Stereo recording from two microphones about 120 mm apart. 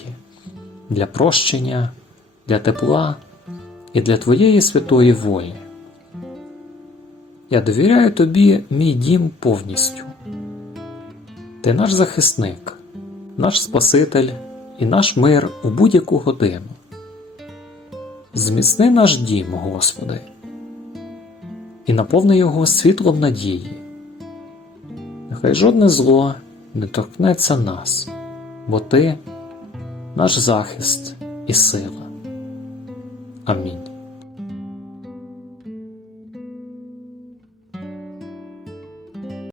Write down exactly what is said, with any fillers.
для прощення, для тепла і для Твоєї святої волі. Я довіряю Тобі мій дім повністю. Ти наш захисник, наш Спаситель і наш мир у будь-яку годину. Зміцни наш дім, Господи, і наповни його світлом надії. Нехай жодне зло не торкнеться нас, бо Ти – наш захист і сила. Амінь.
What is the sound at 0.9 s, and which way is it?
Speech, 55° left (ahead or behind).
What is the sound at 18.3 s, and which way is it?
Speech, 55° left (ahead or behind).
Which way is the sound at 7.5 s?
55° left (ahead or behind).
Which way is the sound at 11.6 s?
55° left (ahead or behind).